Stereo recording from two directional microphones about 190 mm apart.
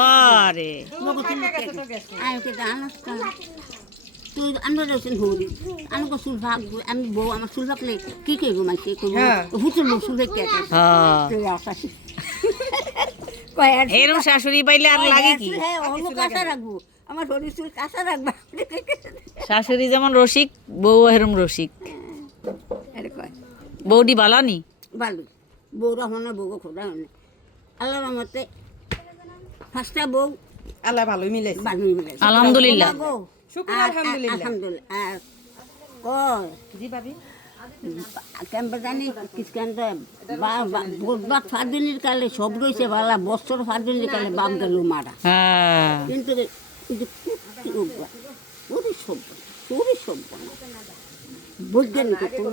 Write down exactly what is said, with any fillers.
আরে আমি ওকে জানাস তুই আমরা রয়েছেন হরি আমি চুল ভাগ আমি বউ আমার চুল ভাগলে কি কে গো মাইছে হুচুর চুল ভেকে এরকম শাশুড়ি পাইলে আর লাগে কি কাঁচা রাখবো আমার হরির চুল কাঁচা রাখবা শাশুড়ি যেমন রসিক বউ এরম রসিক বউডি বালানি ভালো বউরা হনে বউ খোদা হনে আল্লাহ রহমতে ফার্স্টটা বউ আল্লাহ ভালোই মিলাইছে ভালোই মিলাইছে আলহামদুলিল্লাহ শুকর আলহামদুলিল্লাহ আলহামদুলিল্লাহ আর কই জি ভাবি কেমন জানি কিসকান্ত বা বুধবার ফাদিনের কালে সব রইছে বালা বছর ফাদিনের কালে বাপ গেল মারা হ্যাঁ কিন্তু কিন্তু পুরি সব পুরি সব বৈজ্ঞানিক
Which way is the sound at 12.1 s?
45° left (ahead or behind).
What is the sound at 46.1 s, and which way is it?
Speech, 70° left (ahead or behind).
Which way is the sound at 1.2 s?
25° left (ahead or behind).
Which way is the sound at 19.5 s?
30° left (ahead or behind).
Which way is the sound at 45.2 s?
50° left (ahead or behind).